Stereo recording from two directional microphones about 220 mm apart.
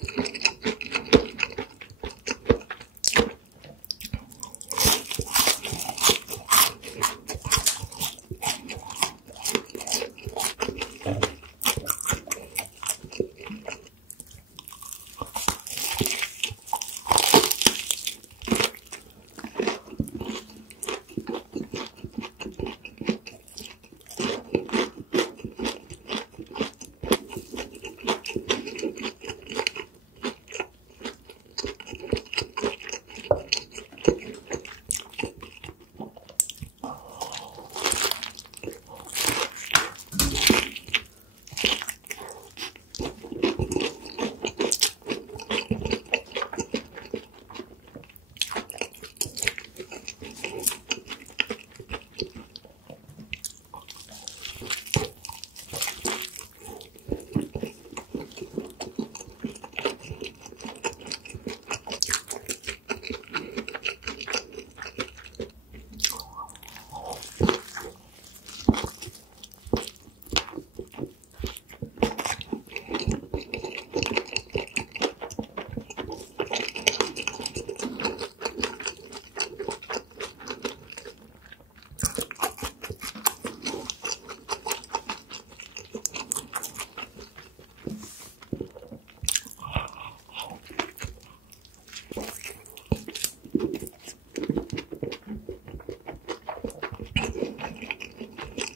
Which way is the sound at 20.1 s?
25° right (ahead or behind).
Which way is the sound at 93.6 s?
40° right (ahead or behind).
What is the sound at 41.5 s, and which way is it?
Biting, 30° right (ahead or behind).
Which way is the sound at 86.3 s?
25° right (ahead or behind).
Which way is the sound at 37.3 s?
25° right (ahead or behind).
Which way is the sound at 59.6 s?
30° right (ahead or behind).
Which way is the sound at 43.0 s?
30° right (ahead or behind).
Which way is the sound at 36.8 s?
40° right (ahead or behind).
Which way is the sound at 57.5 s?
30° right (ahead or behind).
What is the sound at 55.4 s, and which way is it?
Bathtub, 30° right (ahead or behind).